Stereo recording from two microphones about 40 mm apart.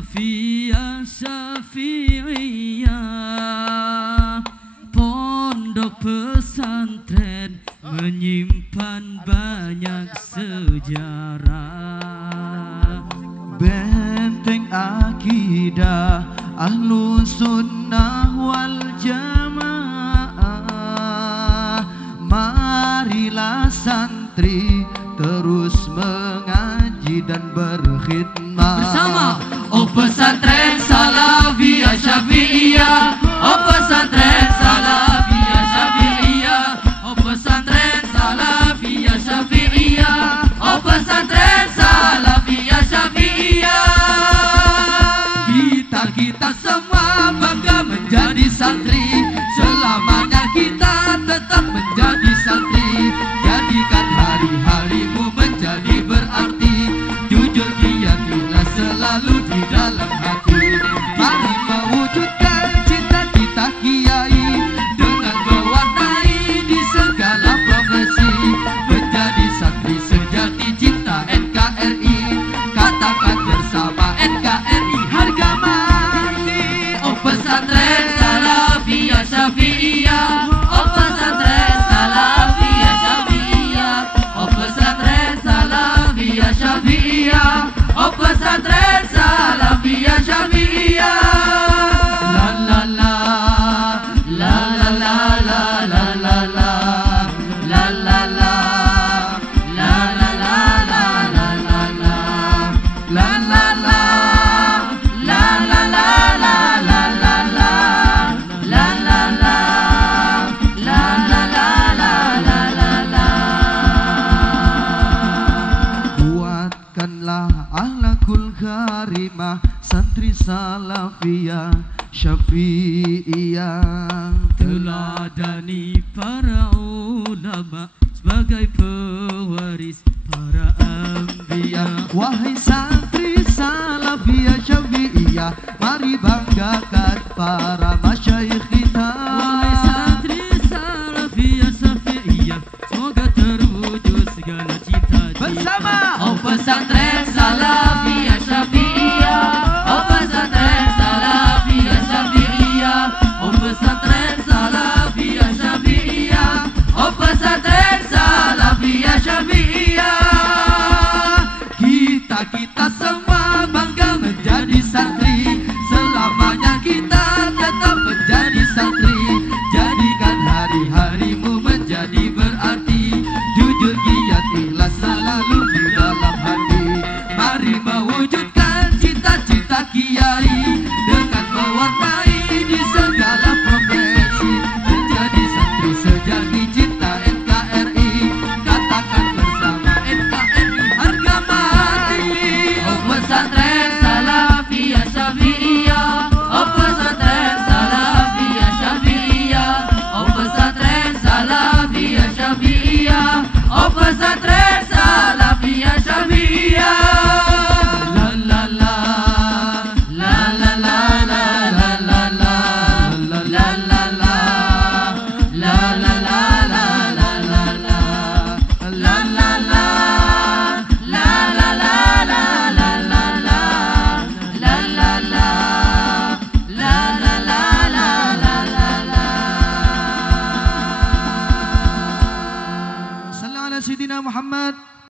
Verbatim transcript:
Fia Syafi'iyah, pondok pesantren menyimpan banyak sejarah. Benteng akidah Ahlus Sunnah wal Jamaah, marilah santri terus mengaji dan berkhidmat bersama. Oh pesantren Salafiyah Syafi'iyah, oh pesantren Salafiyah Syafi'iyah, oh pesantren Salafiyah Syafi'iyah, oh pesantren Salafiyah Syafi'iyah. Kita kita semua bangga menjadi santri, selamanya kita tetap menjadi santri. Jadikan hari-harimu menjadi berarti, jujur giat ikhlas selalu di dalam hati. Mari mewujudkan cita-cita kiai dengan mewarnai di segala profesi, menjadi santri sejati cinta N K R I. Katakan bersama N K R I harga mati. Oh pesantren Salafiyah Syafi'iyah, oh pesantren Salafiyah Syafi'iyah, oh pesantren Salafiyah Syafi'iyah, oh pesantren Salafiyah Syafi'iyah. La la la la la la la la la la la la la la la la la la la la la la la la la la la la la la la la la la la la la la. Buatkanlah akhlakul karimah santri Salafiyah Syafi'iyah, teladani para ulama sebagai pewaris para anbiya. Wahai santri Salafiyah Syafi'iyah, mari banggakan para masyayikh kita. Wahai santri Salafiyah Syafi'iyah, semoga terwujud segala cita-cita bersama. Oh pesantren Salafiyah Syafi'iyah, oh pesantren Salafiyah Syafi'iyah, oh pesantren Salafiyah Syafi'iyah, oh pesantren Salafiyah Syafi'iyah. Kita kita semua bangga menjadi santri, selamanya kita tetap menjadi santri. Jadikan hari-harimu menjadi berarti, jujur giat ikhlas selalu di dalam hati. Mari mewujudkan cita-cita kiai dengan mewarnai di segala profesi, menjadi santri sejati cinta N K R I. Katakan bersama N K R I harga mati. Oh pesantren Salafiyah Syafi'iyah, oh pesantren Salafiyah Syafi'iyah, oh pesantren Salafiyah Syafi'iyah, oh pesantren Salafiyah Syafi'iyah. La la la la la la la la la la la la la la la la la la la la la la la la la la la la la la la la la la la la la. Sallallahu ala Sayyidina Muhammad.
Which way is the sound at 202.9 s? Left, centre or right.
Left.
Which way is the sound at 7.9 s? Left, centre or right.
Left.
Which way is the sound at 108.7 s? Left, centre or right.
Left.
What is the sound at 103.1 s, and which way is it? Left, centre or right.
A capella, left.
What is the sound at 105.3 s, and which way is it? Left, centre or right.
Music, left.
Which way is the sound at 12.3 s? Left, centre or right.
Left.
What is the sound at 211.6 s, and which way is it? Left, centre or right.
Music, left.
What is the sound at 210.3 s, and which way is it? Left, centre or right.
Chant, left.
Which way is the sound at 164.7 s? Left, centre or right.
Left.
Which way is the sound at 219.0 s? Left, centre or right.
Left.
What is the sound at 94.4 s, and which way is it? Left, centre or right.
Chant, left.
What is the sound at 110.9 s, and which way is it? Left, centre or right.
Music, left.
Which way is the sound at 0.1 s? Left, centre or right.
Left.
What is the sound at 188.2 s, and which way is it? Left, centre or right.
Music, left.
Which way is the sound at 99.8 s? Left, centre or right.
Left.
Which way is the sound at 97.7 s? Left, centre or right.
Left.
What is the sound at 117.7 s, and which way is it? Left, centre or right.
Music, left.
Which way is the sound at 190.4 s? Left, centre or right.
Left.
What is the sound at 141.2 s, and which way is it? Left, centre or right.
Music, left.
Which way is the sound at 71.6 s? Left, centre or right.
Left.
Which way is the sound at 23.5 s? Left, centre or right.
Left.